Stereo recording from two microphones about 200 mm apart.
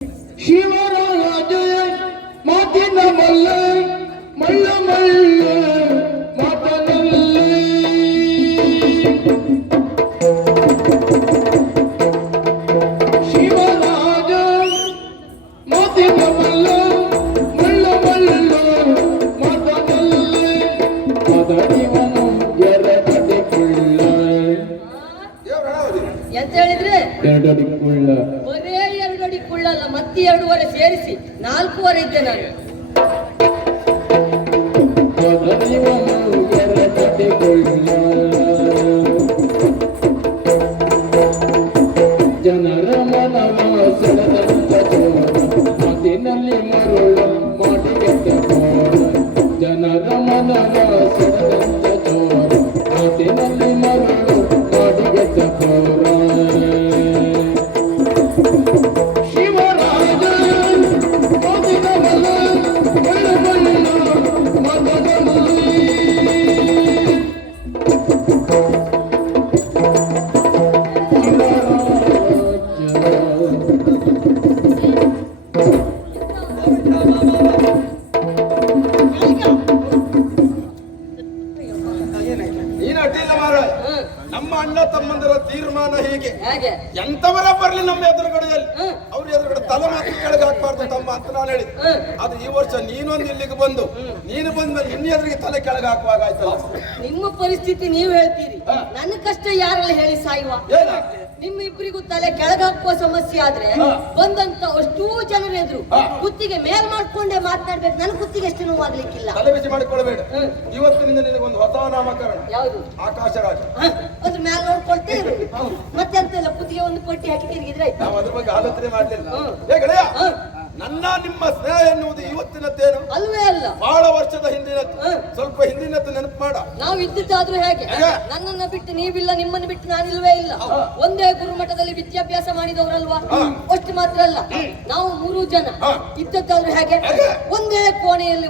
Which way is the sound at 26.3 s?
Centre (ahead or behind).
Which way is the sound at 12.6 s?
55° right (ahead or behind).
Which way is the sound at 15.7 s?
55° right (ahead or behind).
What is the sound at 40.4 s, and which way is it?
Music, 55° right (ahead or behind).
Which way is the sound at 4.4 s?
55° right (ahead or behind).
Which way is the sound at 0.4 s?
55° right (ahead or behind).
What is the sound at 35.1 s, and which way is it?
Music, 55° right (ahead or behind).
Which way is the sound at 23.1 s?
55° right (ahead or behind).